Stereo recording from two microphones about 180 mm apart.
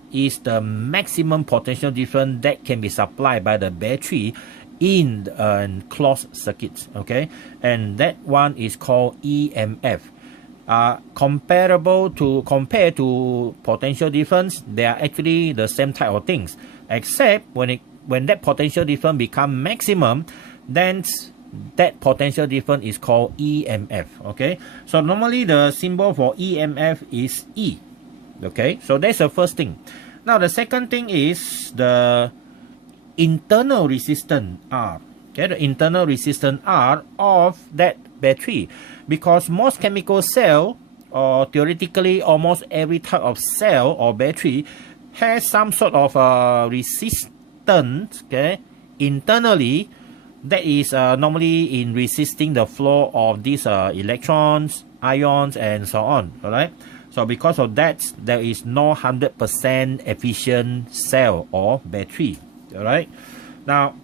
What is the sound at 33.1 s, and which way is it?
Speech, 55° right (ahead or behind).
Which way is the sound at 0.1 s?
65° right (ahead or behind).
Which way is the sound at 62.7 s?
50° right (ahead or behind).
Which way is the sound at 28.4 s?
60° right (ahead or behind).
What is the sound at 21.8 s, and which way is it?
Speech, 55° right (ahead or behind).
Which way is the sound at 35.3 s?
60° right (ahead or behind).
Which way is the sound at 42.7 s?
60° right (ahead or behind).